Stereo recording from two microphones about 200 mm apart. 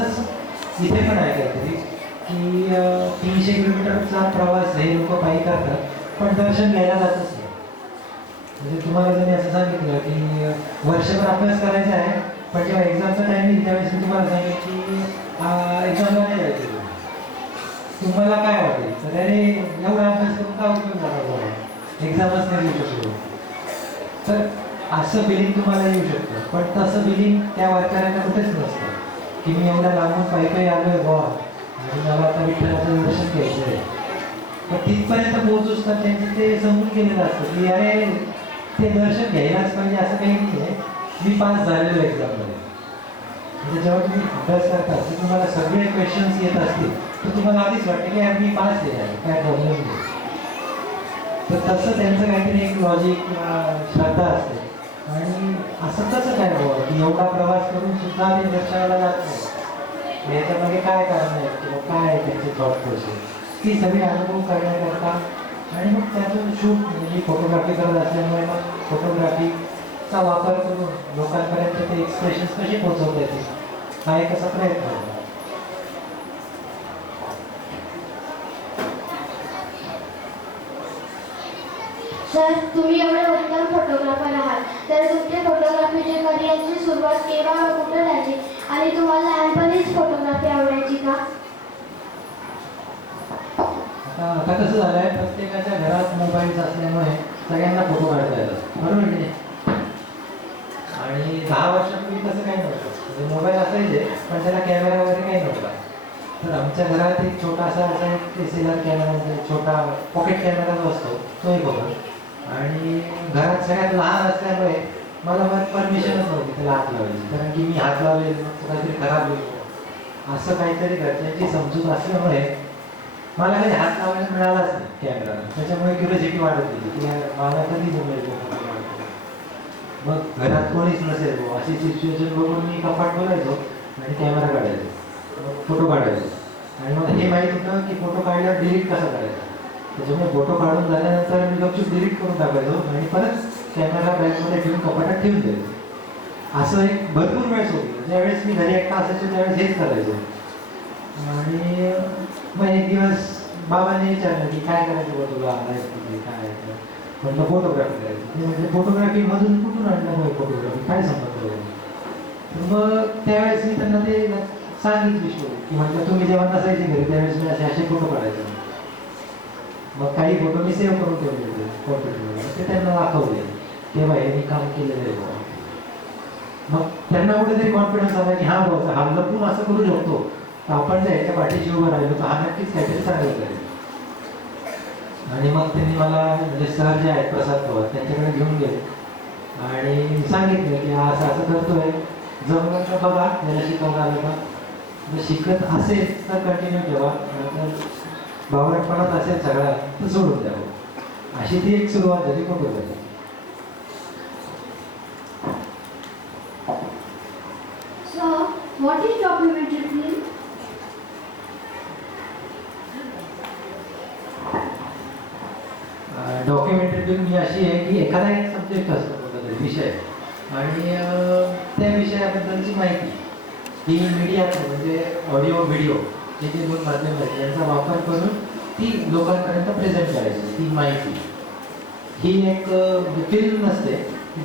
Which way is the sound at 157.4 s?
30° right (ahead or behind).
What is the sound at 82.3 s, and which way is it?
A child's voice, 5° right (ahead or behind).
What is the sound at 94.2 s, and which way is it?
Speech, 30° right (ahead or behind).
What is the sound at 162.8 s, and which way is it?
A man's voice, 10° right (ahead or behind).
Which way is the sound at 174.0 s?
15° right (ahead or behind).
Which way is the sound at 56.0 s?
5° right (ahead or behind).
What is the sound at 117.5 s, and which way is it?
Speech, 10° right (ahead or behind).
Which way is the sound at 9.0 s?
15° right (ahead or behind).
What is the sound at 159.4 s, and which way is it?
Speech, 20° right (ahead or behind).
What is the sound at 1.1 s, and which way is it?
A man's voice, 10° right (ahead or behind).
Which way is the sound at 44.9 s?
5° right (ahead or behind).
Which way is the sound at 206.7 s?
5° right (ahead or behind).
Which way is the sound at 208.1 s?
5° right (ahead or behind).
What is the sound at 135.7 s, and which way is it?
A man's voice, 25° right (ahead or behind).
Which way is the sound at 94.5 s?
10° right (ahead or behind).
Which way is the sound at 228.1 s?
5° right (ahead or behind).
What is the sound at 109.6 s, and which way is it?
Speech, 20° right (ahead or behind).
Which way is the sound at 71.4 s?
10° right (ahead or behind).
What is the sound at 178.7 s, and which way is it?
A man's voice, 25° right (ahead or behind).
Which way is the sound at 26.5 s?
20° right (ahead or behind).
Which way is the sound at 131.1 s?
5° right (ahead or behind).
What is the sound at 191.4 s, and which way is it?
Speech, 25° right (ahead or behind).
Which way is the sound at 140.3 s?
30° right (ahead or behind).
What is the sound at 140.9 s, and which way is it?
A man's voice, 10° right (ahead or behind).